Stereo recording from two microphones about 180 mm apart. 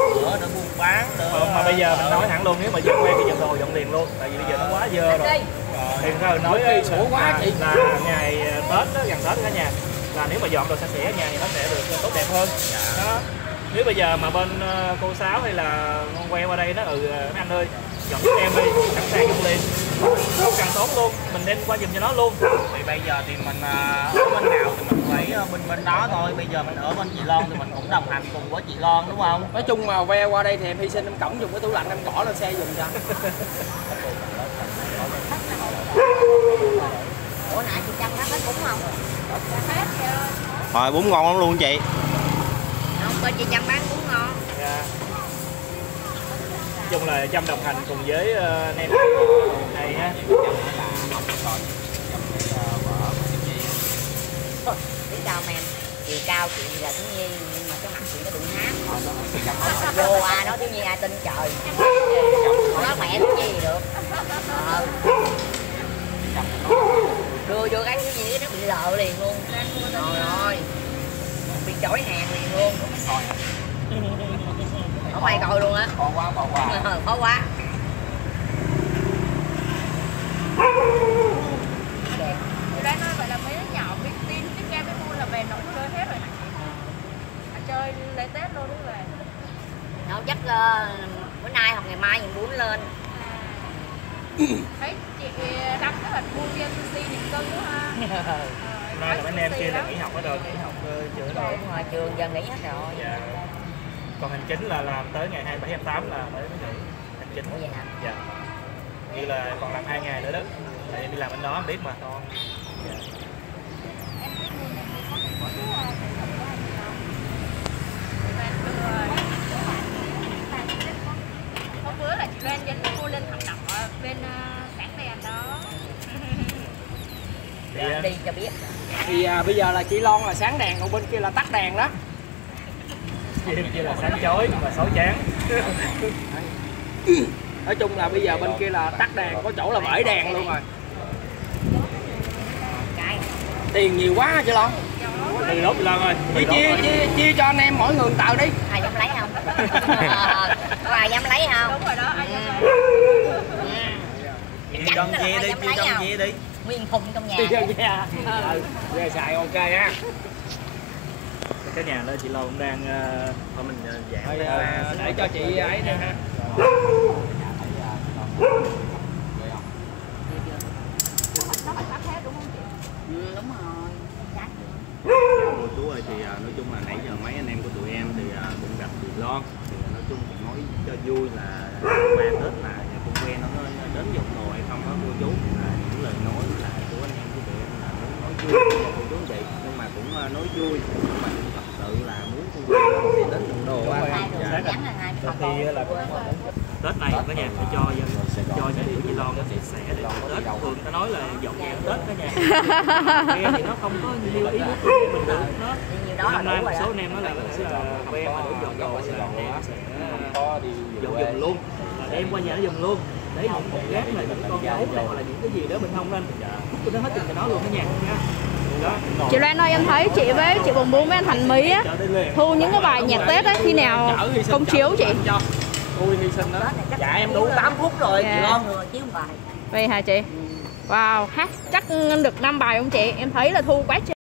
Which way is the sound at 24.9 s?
65° left (ahead or behind).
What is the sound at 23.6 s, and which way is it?
Bow-wow, 70° right (ahead or behind).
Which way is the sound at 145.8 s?
80° right.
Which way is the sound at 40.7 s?
Centre (ahead or behind).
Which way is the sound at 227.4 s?
20° left (ahead or behind).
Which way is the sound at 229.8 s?
65° left (ahead or behind).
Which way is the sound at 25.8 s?
75° right (ahead or behind).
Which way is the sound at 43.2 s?
Centre (ahead or behind).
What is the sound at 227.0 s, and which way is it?
Speech, 30° left (ahead or behind).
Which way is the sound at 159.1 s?
55° right (ahead or behind).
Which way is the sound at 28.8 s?
80° right.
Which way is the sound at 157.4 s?
80° right.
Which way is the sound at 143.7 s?
85° right.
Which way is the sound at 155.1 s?
5° left (ahead or behind).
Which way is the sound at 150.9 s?
5° left (ahead or behind).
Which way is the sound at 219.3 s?
65° left (ahead or behind).